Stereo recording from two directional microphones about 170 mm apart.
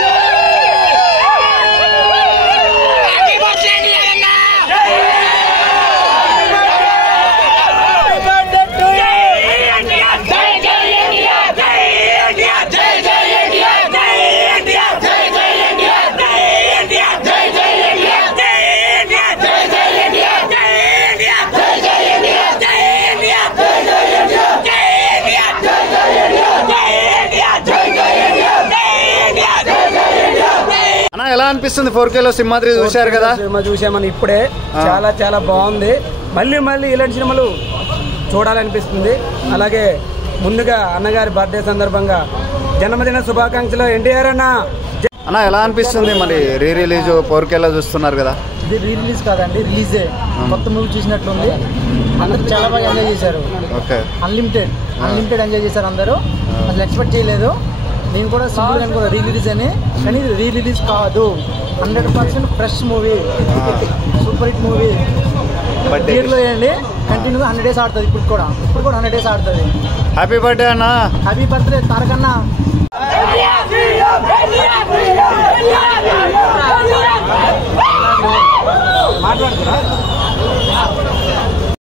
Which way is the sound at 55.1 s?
25° right (ahead or behind).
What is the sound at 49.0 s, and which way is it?
Speech, 25° right (ahead or behind).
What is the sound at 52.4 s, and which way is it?
Speech, 25° right (ahead or behind).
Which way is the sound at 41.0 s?
20° right (ahead or behind).